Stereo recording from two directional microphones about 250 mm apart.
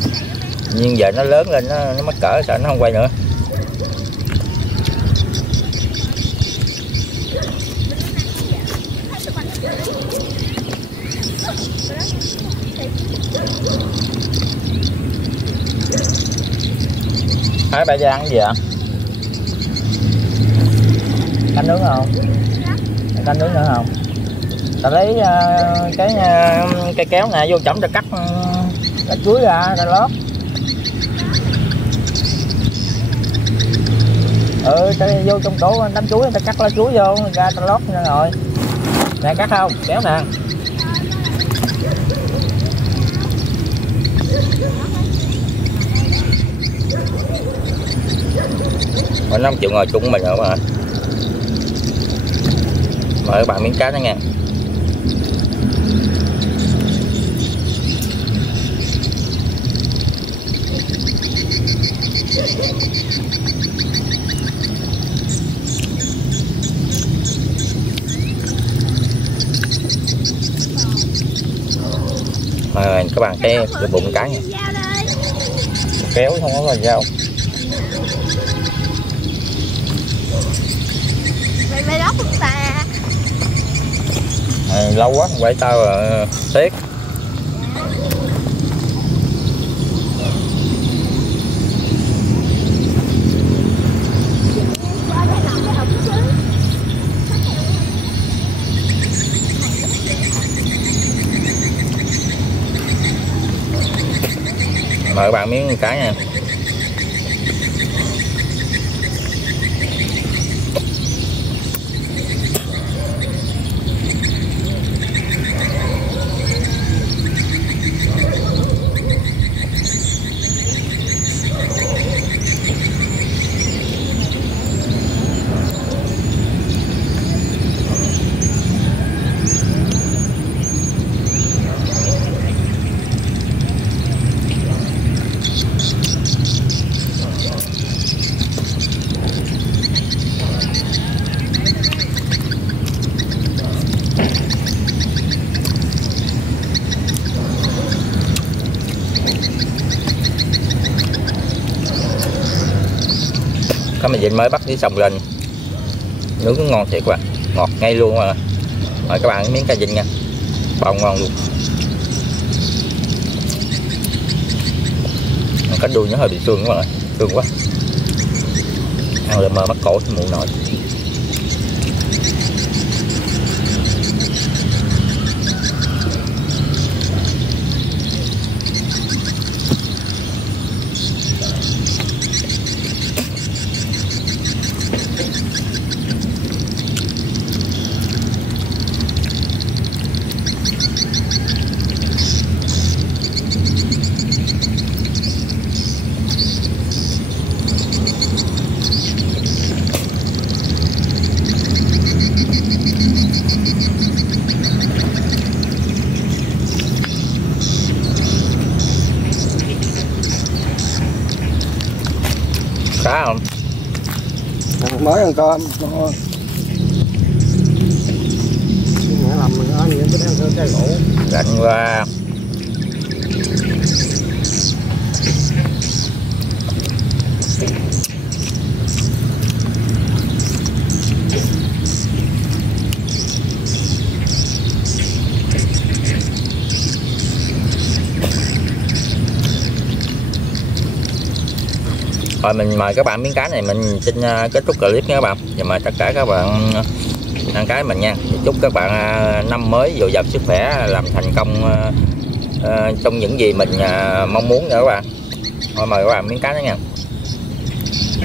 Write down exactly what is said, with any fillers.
Nhưng giờ nó lớn lên, nó, nó mắc cỡ, sợ nó không quay nữa. Hai bà ra ăn gì ạ? Canh nướng không? Canh nướng nữa không? Ta lấy uh, cái uh, cây kéo này vô chẩm ta cắt uh, cái chuối ra, ta lót. Ừ, ta vô trong cổ đám chuối, ta cắt lá chuối vô, ra ta lót ra rồi. Nè cắt không? Kéo nè. Mà nó không chịu ngồi chung mình nữa mà. Mời các bạn miếng cá đó nha. Mời các bạn cái, cái bụng cá nha. Kéo không có là dao. Mày lót không ta? À, lâu quá không quay tao uh, tiếc. Mời các bạn miếng cá nha. Có mình Vinh mới bắt cái sòng lên nướng ngon thiệt quá, ngọt ngay luôn mà. Mời các bạn miếng cá Vinh nha, bao ngon luôn. Cái đuôi nó hơi bị xương quá rồi, xương quá. Ăn lên mơ mắc cổ thì mụ nổi. Cá không? Mới ăn cơm. Làm mình ăn những cái đang cái gỗ. Rảnh quá. Rồi mình mời các bạn miếng cá này, mình xin kết thúc clip nha các bạn. Và mời tất cả các bạn ăn cá mình nha. Chúc các bạn năm mới dồi dào sức khỏe, làm thành công uh, trong những gì mình uh, mong muốn nữa các bạn. Rồi mời các bạn miếng cá đó nha.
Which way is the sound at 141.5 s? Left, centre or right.
Centre.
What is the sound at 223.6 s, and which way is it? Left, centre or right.
Music, centre.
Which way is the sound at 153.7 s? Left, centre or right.
Centre.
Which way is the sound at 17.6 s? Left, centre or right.
Centre.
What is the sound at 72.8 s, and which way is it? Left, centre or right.
Speech, centre.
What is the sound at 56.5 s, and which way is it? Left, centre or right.
Music, right.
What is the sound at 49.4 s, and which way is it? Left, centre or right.
Speech, centre.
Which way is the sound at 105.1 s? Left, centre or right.
Centre.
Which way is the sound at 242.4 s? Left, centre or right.
Centre.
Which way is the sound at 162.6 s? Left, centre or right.
Centre.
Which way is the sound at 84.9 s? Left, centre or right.
Centre.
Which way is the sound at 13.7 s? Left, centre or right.
Centre.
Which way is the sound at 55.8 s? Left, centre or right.
Right.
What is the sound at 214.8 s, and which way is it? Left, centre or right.
Speech, centre.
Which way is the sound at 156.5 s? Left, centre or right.
Centre.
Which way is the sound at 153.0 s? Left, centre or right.
Centre.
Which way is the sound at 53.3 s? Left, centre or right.
Centre.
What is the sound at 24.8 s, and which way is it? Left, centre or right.
Speech, centre.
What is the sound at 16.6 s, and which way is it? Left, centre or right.
Vehicle, centre.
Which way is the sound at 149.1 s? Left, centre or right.
Centre.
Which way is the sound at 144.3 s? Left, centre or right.
Centre.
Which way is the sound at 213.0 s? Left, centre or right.
Centre.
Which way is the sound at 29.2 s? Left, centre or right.
Centre.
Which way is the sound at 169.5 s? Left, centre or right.
Centre.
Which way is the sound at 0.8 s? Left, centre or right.
Centre.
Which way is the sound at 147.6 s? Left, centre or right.
Centre.